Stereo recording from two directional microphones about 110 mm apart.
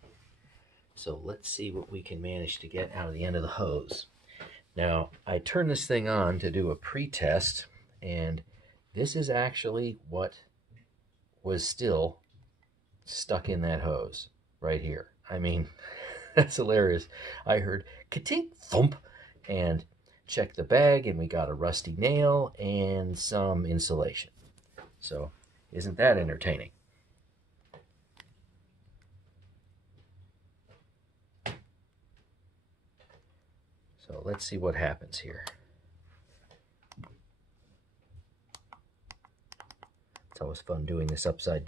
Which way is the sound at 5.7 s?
5° right (ahead or behind).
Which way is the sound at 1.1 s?
5° right (ahead or behind).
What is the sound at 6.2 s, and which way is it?
Speech, 25° right (ahead or behind).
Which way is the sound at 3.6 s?
55° right (ahead or behind).